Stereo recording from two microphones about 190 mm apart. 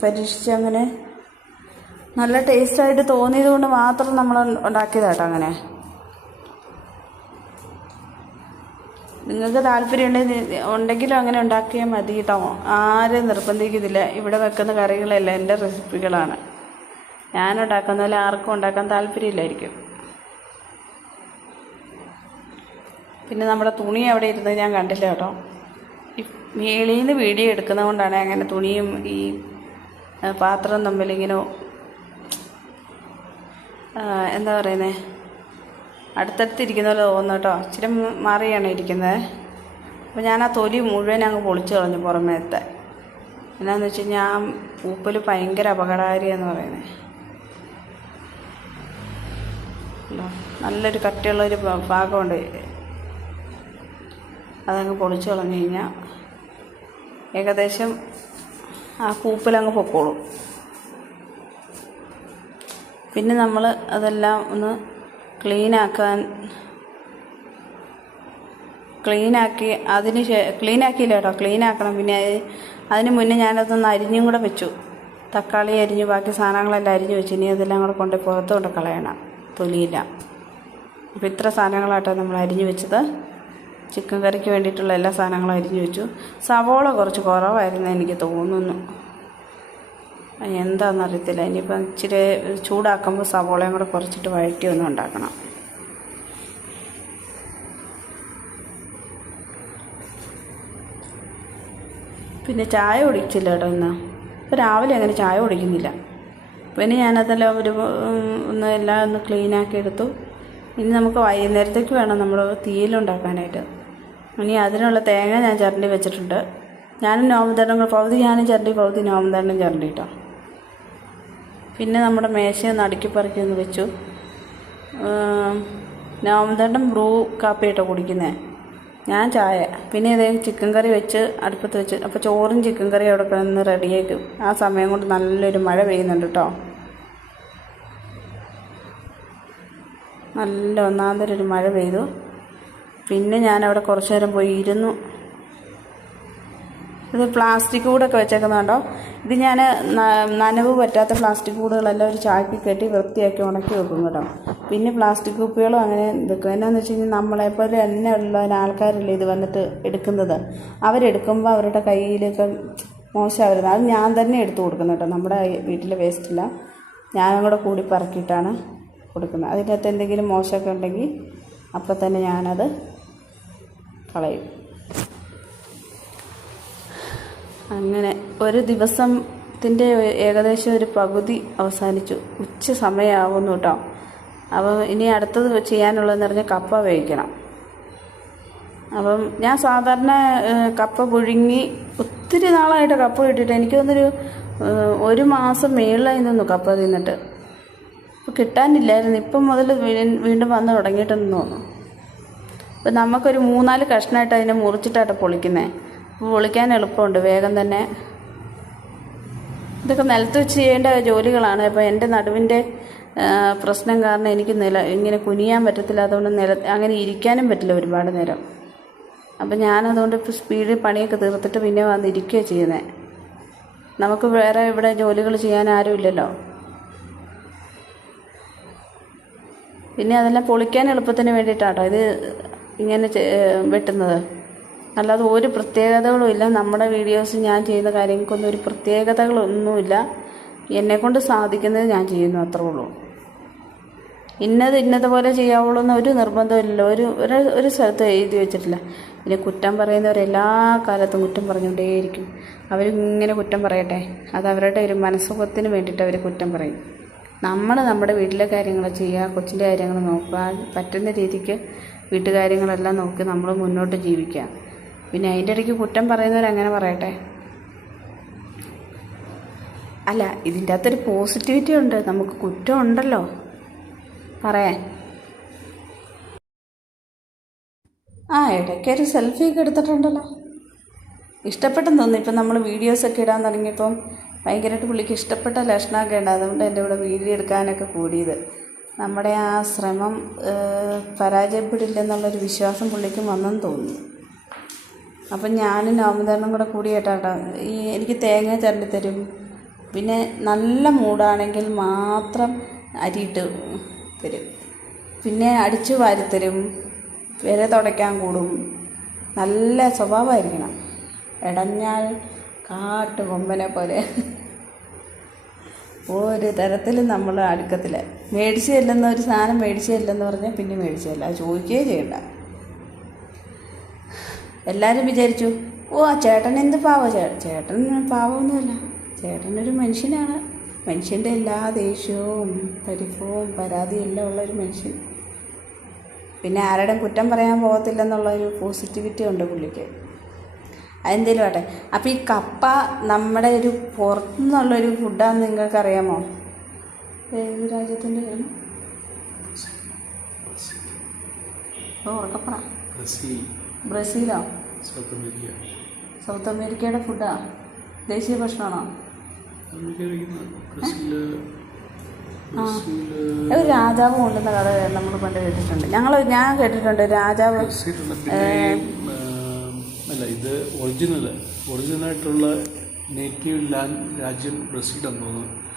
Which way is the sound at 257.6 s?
5° left (ahead or behind).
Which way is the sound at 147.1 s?
5° left (ahead or behind).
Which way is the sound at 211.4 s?
5° left (ahead or behind).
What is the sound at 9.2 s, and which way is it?
A woman's voice, 5° left (ahead or behind).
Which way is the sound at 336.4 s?
5° right (ahead or behind).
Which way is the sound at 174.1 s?
5° left (ahead or behind).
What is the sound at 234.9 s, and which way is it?
A woman's voice, centre (ahead or behind).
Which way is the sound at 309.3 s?
5° right (ahead or behind).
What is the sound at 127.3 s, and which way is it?
A woman's voice, centre (ahead or behind).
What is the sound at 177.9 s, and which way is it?
A woman's voice, 5° left (ahead or behind).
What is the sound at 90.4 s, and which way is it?
A woman's voice, centre (ahead or behind).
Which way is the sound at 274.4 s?
Centre (ahead or behind).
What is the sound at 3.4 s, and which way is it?
A woman's voice, centre (ahead or behind).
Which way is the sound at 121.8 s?
Centre (ahead or behind).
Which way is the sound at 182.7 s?
Centre (ahead or behind).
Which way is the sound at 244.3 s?
Centre (ahead or behind).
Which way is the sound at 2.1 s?
10° right (ahead or behind).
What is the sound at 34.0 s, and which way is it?
A woman's voice, centre (ahead or behind).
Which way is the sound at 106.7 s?
5° right (ahead or behind).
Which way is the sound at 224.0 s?
Centre (ahead or behind).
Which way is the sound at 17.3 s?
5° left (ahead or behind).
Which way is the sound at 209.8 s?
Centre (ahead or behind).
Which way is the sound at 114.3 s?
5° right (ahead or behind).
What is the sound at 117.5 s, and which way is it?
A woman's voice, 5° right (ahead or behind).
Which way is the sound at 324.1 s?
Centre (ahead or behind).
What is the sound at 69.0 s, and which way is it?
A woman's voice, centre (ahead or behind).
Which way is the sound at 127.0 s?
20° right (ahead or behind).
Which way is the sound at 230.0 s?
Centre (ahead or behind).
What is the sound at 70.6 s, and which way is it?
A woman's voice, centre (ahead or behind).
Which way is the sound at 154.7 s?
5° left (ahead or behind).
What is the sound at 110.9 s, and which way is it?
A woman's voice, 5° right (ahead or behind).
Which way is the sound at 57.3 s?
Centre (ahead or behind).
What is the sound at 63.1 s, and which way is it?
A woman's voice, centre (ahead or behind).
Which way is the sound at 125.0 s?
Centre (ahead or behind).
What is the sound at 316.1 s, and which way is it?
A woman's voice, centre (ahead or behind).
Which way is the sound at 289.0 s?
Centre (ahead or behind).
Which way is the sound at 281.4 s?
Centre (ahead or behind).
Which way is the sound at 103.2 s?
15° right (ahead or behind).